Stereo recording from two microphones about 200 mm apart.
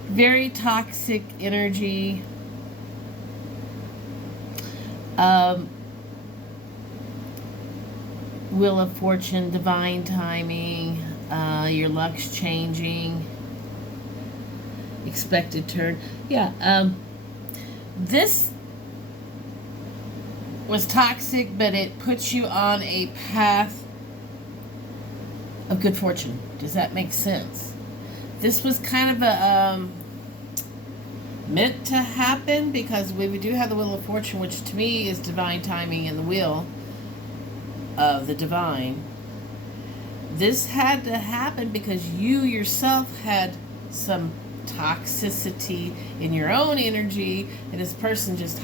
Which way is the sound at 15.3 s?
50° right (ahead or behind).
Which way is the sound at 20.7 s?
50° right (ahead or behind).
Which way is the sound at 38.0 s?
40° right (ahead or behind).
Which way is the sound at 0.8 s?
45° right (ahead or behind).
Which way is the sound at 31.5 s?
40° right (ahead or behind).